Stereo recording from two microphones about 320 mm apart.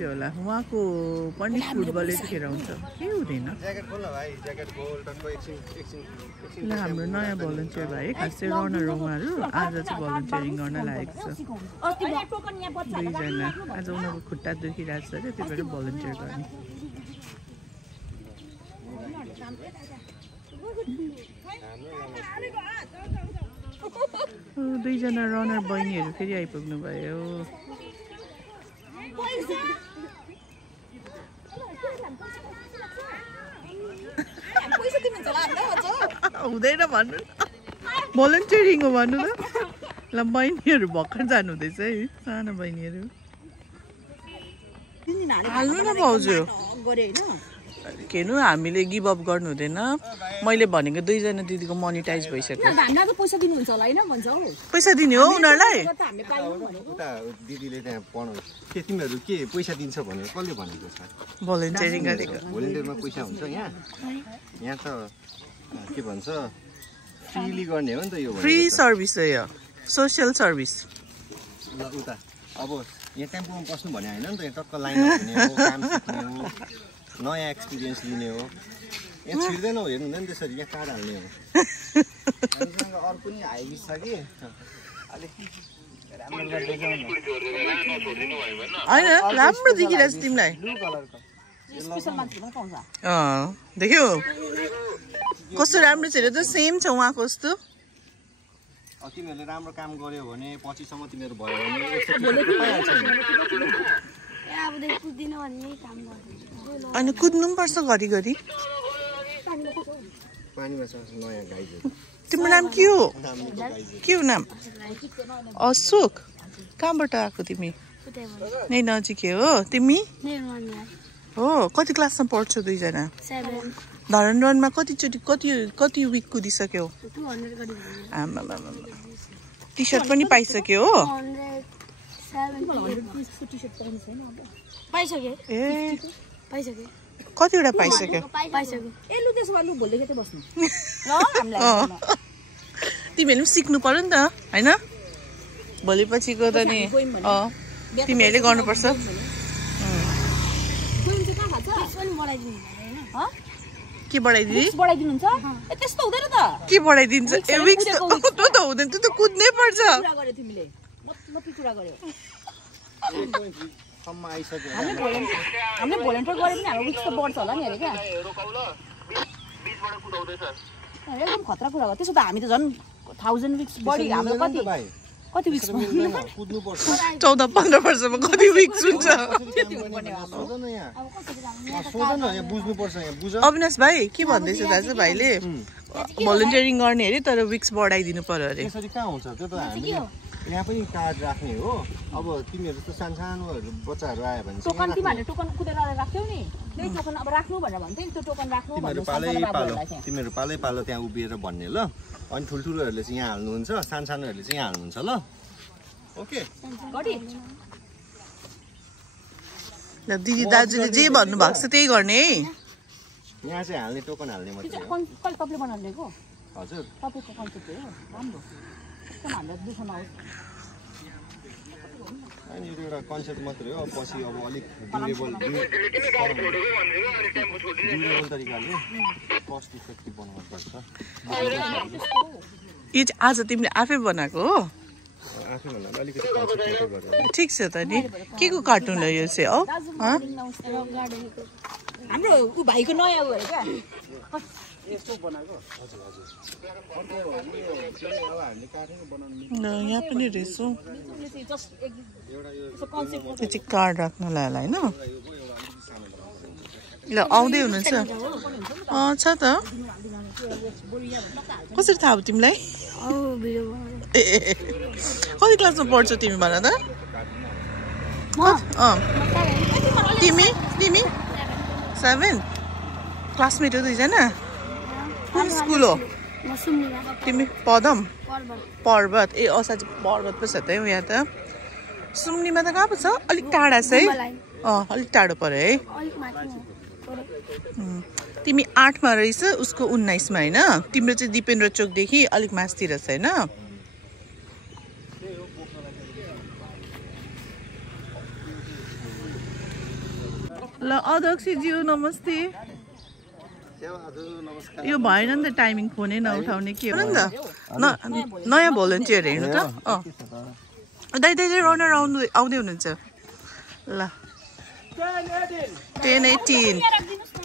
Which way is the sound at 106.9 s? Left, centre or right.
Centre.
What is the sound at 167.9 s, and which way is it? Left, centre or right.
Speech, centre.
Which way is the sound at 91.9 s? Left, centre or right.
Centre.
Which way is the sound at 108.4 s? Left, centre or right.
Centre.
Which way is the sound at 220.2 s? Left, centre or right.
Centre.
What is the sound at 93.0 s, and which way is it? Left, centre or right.
A woman's voice, centre.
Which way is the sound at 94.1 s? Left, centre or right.
Right.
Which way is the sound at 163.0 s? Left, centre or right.
Centre.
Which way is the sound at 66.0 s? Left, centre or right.
Centre.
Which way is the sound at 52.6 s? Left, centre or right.
Left.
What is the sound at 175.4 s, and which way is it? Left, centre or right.
Speech, centre.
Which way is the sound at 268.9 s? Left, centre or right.
Right.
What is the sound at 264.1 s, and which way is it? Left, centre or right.
A woman's voice, centre.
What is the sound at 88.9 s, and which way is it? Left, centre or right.
Speech, centre.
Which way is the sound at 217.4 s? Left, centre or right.
Centre.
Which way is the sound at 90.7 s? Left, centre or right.
Centre.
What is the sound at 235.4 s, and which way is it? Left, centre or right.
Speech, left.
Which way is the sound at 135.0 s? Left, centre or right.
Centre.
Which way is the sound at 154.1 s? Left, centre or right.
Centre.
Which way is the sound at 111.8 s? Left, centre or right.
Centre.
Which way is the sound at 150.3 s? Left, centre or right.
Centre.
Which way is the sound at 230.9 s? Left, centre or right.
Centre.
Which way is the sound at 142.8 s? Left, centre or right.
Centre.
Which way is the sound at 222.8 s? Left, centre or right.
Centre.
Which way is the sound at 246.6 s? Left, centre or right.
Right.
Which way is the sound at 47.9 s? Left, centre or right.
Centre.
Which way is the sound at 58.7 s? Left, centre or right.
Centre.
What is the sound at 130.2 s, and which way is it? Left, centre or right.
Speech, centre.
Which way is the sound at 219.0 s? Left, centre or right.
Centre.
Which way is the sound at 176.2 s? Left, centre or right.
Centre.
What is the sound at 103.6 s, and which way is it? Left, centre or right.
Speech, centre.